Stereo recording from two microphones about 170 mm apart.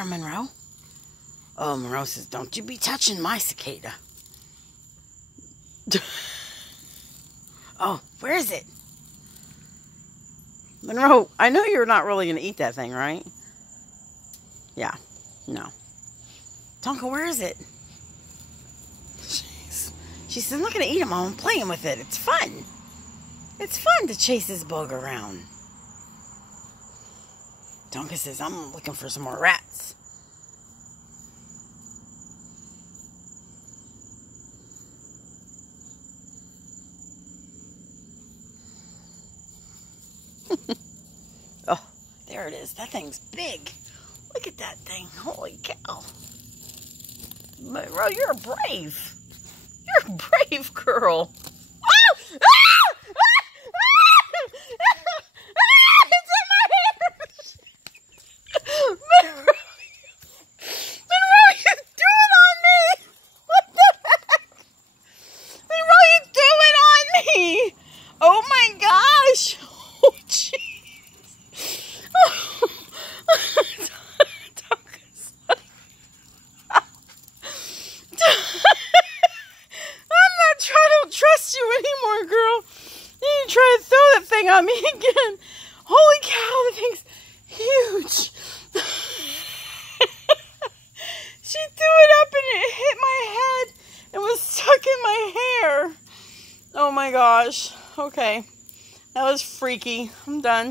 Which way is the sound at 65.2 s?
5° right (ahead or behind).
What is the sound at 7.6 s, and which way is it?
Speech, centre (ahead or behind).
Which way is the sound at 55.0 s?
10° right (ahead or behind).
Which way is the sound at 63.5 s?
20° right (ahead or behind).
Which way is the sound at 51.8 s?
Centre (ahead or behind).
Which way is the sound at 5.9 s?
Centre (ahead or behind).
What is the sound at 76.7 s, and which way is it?
Dog, centre (ahead or behind).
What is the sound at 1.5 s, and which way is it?
Speech, centre (ahead or behind).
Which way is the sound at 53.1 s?
15° right (ahead or behind).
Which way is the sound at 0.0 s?
5° right (ahead or behind).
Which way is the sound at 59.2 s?
15° right (ahead or behind).